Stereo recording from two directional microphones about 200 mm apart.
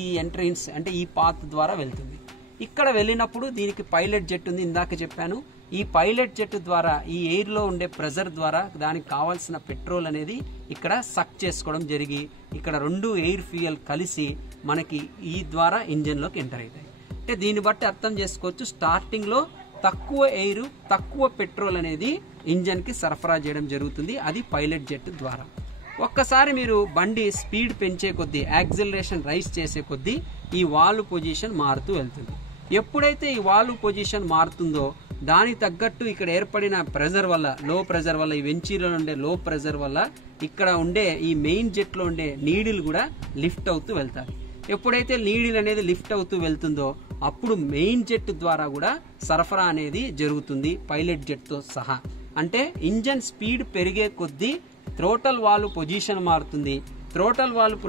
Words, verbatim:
ఈ ఎంట్రన్స్ అంటే ఈ పాత్ ద్వారా వెళ్తుంది. ఇక్కడ వెళ్ళినప్పుడు దీనికి పైలట్ జెట్ ఉంది, ఇందాక చెప్పాను. ఈ పైలట్ జెట్ ద్వారా ఈ ఎయిర్లో ఉండే ప్రెజర్ ద్వారా దానికి కావాల్సిన పెట్రోల్ అనేది ఇక్కడ సక్ చేసుకోవడం జరిగి ఇక్కడ రెండు ఎయిర్ ఫ్యూయల్ కలిసి మనకి ఈ ద్వారా ఇంజన్లోకి ఎంటర్ అవుతాయి. అంటే దీన్ని బట్టి అర్థం చేసుకోవచ్చు, స్టార్టింగ్లో తక్కువ ఎయిర్ తక్కువ పెట్రోల్ అనేది ఇంజన్కి సరఫరా చేయడం జరుగుతుంది, అది పైలట్ జెట్ ద్వారా. ఒక్కసారి మీరు బండి స్పీడ్ పెంచే కొద్దీ, యాక్సిలరేషన్ రైజ్ చేసే కొద్దీ ఈ వాల్వ్ పొజిషన్ మారుతూ వెళ్తుంది. ఎప్పుడైతే ఈ వాల్వ్ పొజిషన్ మారుతుందో దానికి తగ్గట్టు ఇక్కడ ఏర్పడిన ప్రెజర్ వల్ల, లో ప్రెజర్ వల్ల, ఈ వెంచీలో ఉండే లో ప్రెజర్ వల్ల ఇక్కడ ఉండే ఈ మెయిన్ జెట్లో ఉండే నీడిల్ కూడా లిఫ్ట్ అవుతూ వెళ్తాయి. ఎప్పుడైతే నీడిల్ అనేది లిఫ్ట్ అవుతూ వెళ్తుందో అప్పుడు మెయిన్ జెట్ ద్వారా కూడా సరఫరా అనేది జరుగుతుంది పైలట్ జెట్తో సహా. అంటే ఇంజన్ స్పీడ్ పెరిగే కొద్దీ థ్రోటల్ వాల్వ్ పొజిషన్ మారుతుంది. Throttle valve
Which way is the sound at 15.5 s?
30° left (ahead or behind).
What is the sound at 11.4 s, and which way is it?
Speech, 35° left (ahead or behind).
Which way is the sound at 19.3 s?
30° left (ahead or behind).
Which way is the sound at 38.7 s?
35° left (ahead or behind).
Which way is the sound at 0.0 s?
30° left (ahead or behind).